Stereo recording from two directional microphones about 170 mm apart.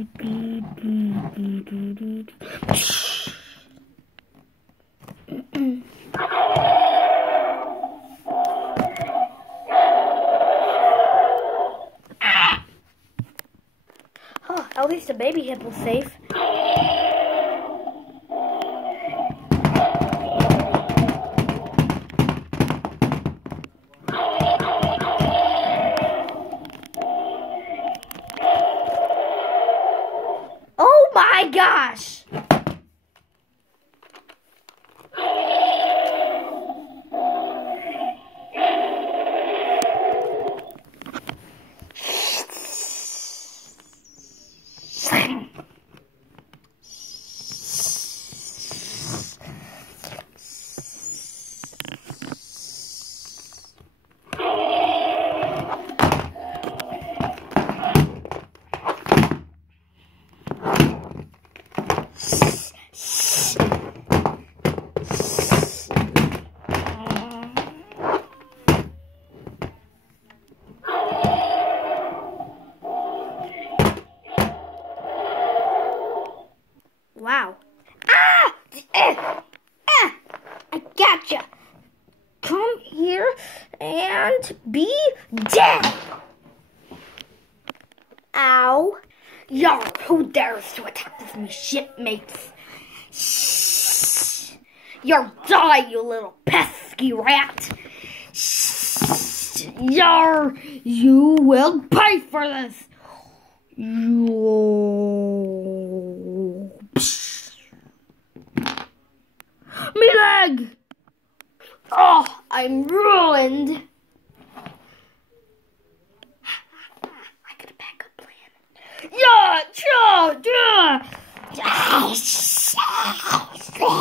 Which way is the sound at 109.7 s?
15° left (ahead or behind).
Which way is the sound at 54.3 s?
5° right (ahead or behind).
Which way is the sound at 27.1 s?
35° left (ahead or behind).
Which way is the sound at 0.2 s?
10° right (ahead or behind).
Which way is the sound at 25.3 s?
25° left (ahead or behind).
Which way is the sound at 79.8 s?
10° left (ahead or behind).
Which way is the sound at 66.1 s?
Centre (ahead or behind).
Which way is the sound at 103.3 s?
Centre (ahead or behind).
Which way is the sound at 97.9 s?
5° left (ahead or behind).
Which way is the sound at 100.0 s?
10° left (ahead or behind).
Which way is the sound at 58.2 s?
25° left (ahead or behind).